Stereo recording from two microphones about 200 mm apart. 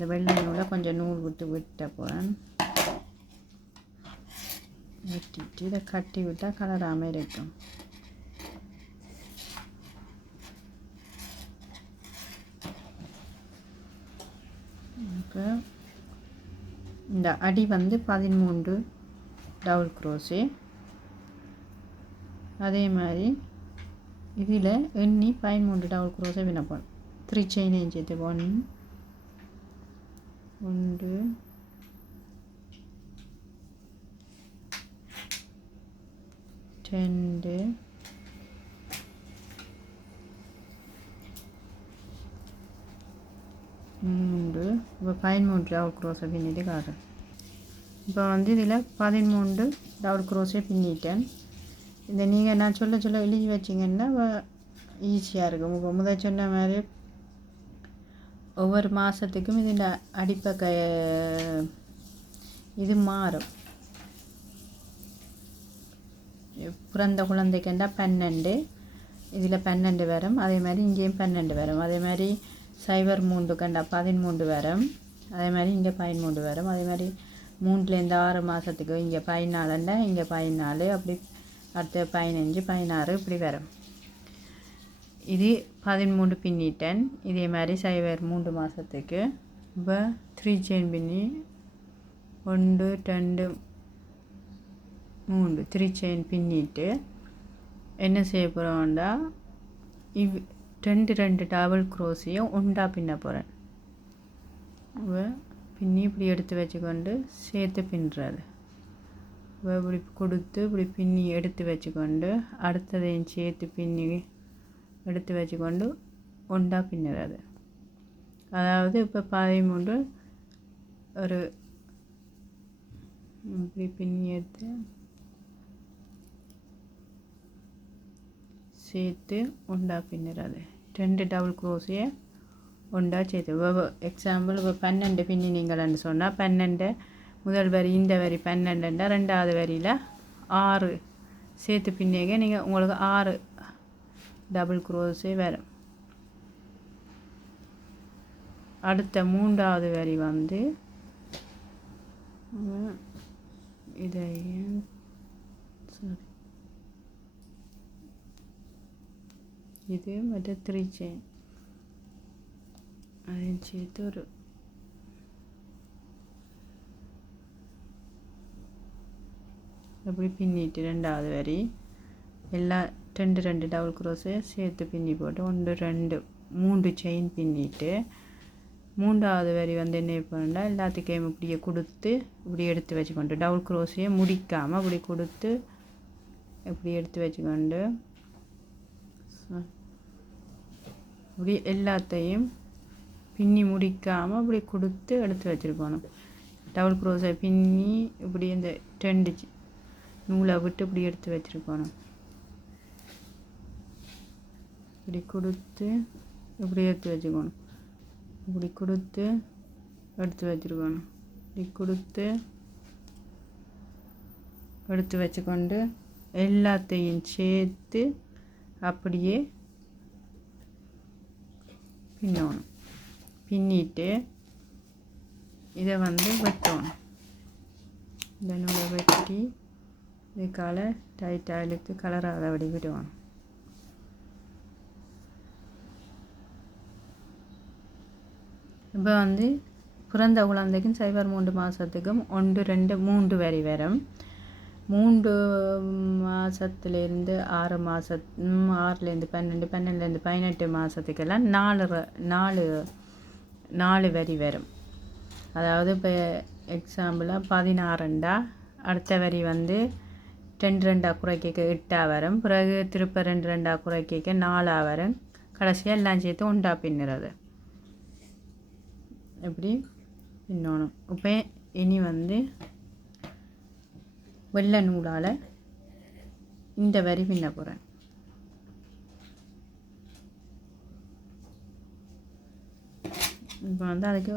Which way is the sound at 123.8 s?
10° right (ahead or behind).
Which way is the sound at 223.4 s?
10° right (ahead or behind).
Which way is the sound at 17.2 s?
20° right (ahead or behind).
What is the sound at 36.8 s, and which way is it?
Speech, 25° right (ahead or behind).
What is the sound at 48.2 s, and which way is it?
Speech, 10° right (ahead or behind).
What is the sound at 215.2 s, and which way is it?
Speech, 10° left (ahead or behind).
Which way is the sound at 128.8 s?
5° right (ahead or behind).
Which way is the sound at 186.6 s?
5° right (ahead or behind).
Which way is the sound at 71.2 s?
20° right (ahead or behind).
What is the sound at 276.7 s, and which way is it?
Speech, 20° right (ahead or behind).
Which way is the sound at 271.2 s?
5° right (ahead or behind).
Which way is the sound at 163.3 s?
5° right (ahead or behind).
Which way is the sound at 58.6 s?
20° right (ahead or behind).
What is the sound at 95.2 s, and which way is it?
Speech, 15° right (ahead or behind).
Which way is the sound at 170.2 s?
5° right (ahead or behind).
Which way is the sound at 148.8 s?
5° right (ahead or behind).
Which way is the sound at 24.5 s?
20° right (ahead or behind).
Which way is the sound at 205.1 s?
10° right (ahead or behind).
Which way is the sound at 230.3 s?
10° right (ahead or behind).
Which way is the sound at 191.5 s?
5° right (ahead or behind).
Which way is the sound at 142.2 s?
5° right (ahead or behind).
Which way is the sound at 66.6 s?
20° right (ahead or behind).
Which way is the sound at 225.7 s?
5° left (ahead or behind).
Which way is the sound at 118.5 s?
10° right (ahead or behind).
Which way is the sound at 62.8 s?
20° right (ahead or behind).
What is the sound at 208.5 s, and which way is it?
Speech, 5° right (ahead or behind).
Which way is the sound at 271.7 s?
15° left (ahead or behind).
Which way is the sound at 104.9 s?
10° right (ahead or behind).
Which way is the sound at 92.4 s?
10° right (ahead or behind).